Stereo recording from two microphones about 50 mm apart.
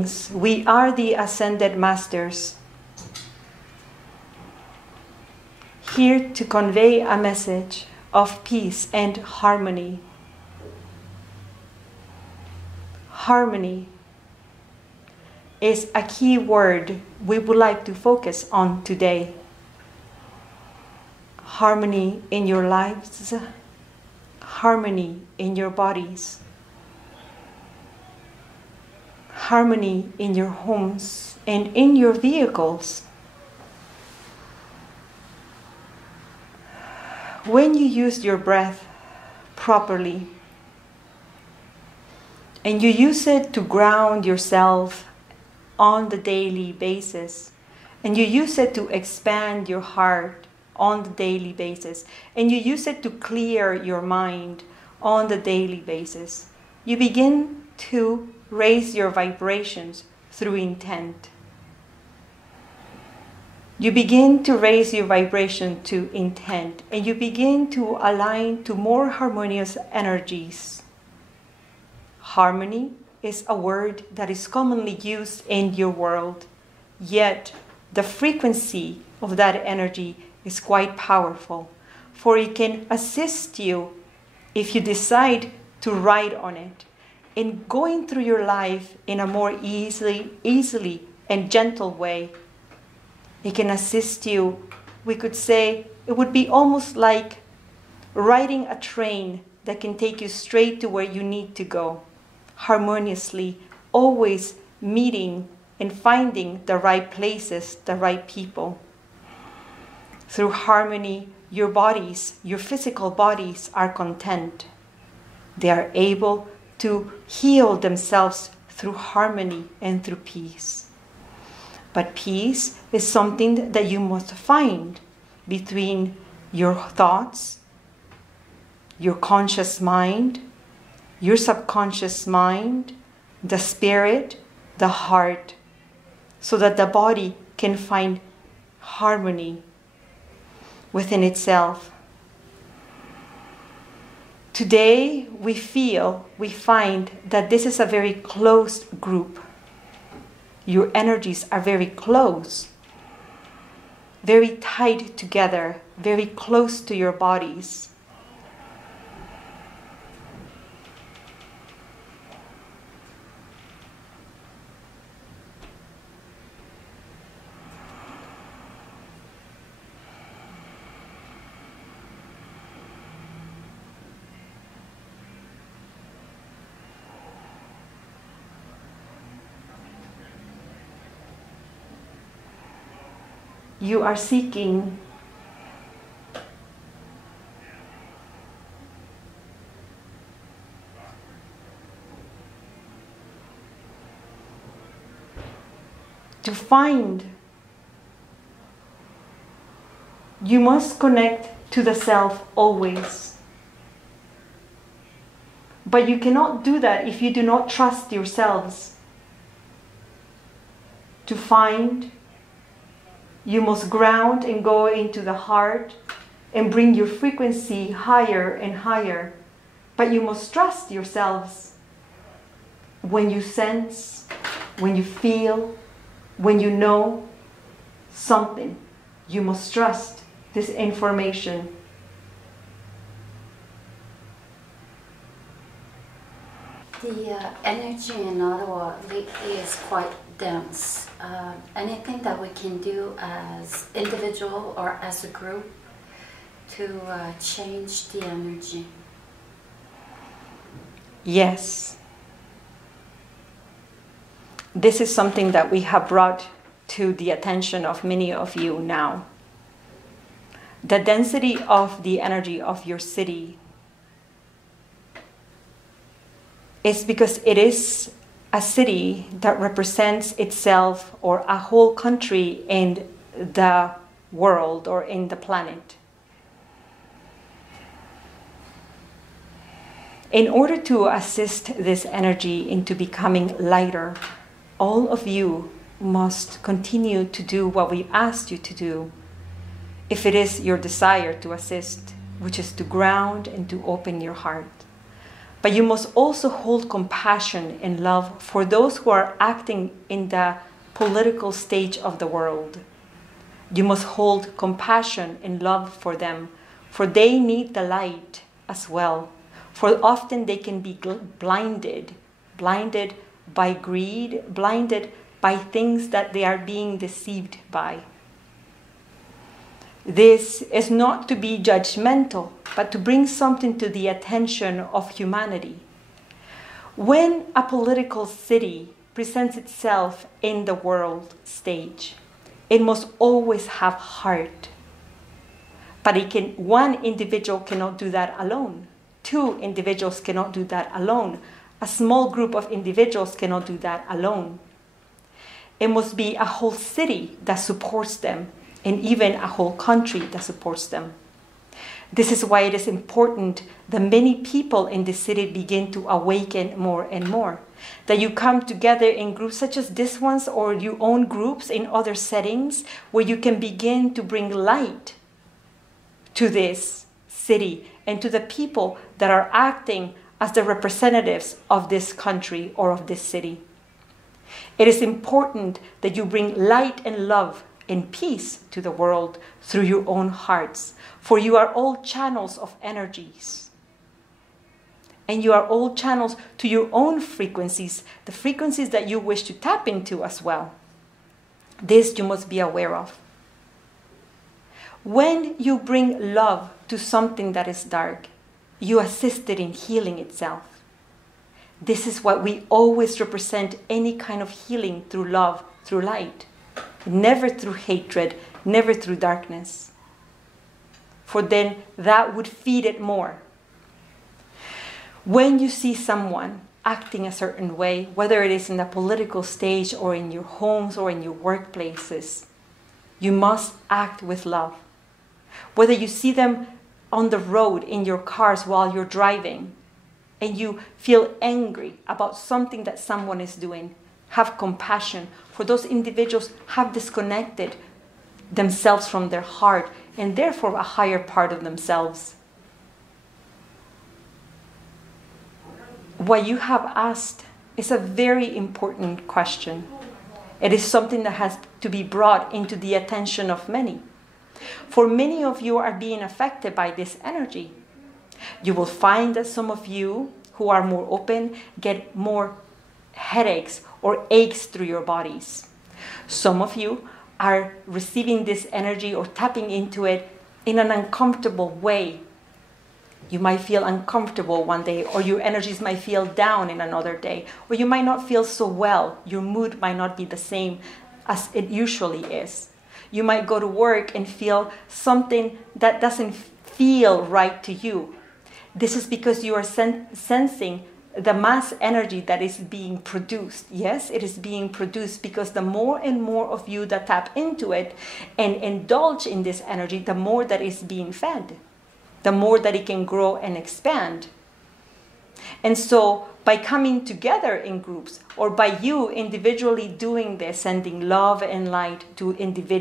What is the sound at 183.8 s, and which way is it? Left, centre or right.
A woman's voice, centre.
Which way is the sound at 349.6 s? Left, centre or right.
Centre.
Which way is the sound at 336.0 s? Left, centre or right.
Centre.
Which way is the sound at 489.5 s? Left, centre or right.
Centre.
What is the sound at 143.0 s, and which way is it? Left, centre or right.
Vehicle, centre.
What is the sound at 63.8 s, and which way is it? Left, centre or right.
A woman's voice, centre.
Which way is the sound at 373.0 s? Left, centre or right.
Centre.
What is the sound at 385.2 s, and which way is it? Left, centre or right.
Speech, centre.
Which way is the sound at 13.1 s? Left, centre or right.
Centre.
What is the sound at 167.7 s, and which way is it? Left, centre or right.
Vehicle, centre.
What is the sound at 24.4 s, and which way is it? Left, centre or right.
A woman's voice, centre.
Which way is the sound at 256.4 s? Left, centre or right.
Centre.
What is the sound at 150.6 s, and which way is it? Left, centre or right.
Speech, centre.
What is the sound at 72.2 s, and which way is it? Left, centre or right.
A woman's voice, centre.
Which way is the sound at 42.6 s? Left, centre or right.
Centre.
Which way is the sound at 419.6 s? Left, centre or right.
Centre.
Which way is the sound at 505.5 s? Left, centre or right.
Centre.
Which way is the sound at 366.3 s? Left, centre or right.
Centre.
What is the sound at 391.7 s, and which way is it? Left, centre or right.
Speech, centre.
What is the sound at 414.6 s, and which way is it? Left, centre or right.
Speech, centre.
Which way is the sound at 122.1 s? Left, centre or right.
Centre.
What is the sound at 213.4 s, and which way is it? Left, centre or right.
A woman's voice, centre.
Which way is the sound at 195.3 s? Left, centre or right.
Centre.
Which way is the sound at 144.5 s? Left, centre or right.
Centre.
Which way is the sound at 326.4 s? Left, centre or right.
Centre.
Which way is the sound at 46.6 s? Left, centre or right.
Centre.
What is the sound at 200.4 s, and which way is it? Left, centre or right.
A woman's voice, centre.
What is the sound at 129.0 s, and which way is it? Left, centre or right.
A woman's voice, centre.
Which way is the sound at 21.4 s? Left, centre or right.
Centre.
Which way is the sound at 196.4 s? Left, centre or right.
Centre.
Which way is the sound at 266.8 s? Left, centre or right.
Centre.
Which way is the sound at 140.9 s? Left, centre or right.
Centre.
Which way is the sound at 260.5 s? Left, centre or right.
Centre.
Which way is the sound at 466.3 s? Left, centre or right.
Centre.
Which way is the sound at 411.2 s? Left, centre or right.
Centre.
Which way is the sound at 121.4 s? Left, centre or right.
Centre.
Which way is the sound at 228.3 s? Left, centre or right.
Centre.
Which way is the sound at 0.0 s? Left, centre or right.
Centre.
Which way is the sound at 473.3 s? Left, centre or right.
Centre.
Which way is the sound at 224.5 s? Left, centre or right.
Centre.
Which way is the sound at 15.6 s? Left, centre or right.
Centre.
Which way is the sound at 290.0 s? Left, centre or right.
Centre.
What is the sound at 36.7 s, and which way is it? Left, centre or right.
Vehicle, centre.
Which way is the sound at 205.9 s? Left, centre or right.
Centre.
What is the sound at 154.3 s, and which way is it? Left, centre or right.
Speech, centre.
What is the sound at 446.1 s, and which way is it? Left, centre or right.
A woman's voice, centre.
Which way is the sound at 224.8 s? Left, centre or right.
Centre.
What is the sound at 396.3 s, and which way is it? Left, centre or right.
Speech, centre.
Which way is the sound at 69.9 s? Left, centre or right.
Centre.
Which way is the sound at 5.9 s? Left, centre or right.
Centre.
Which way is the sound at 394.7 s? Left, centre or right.
Centre.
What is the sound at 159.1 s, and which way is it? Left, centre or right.
Vehicle, centre.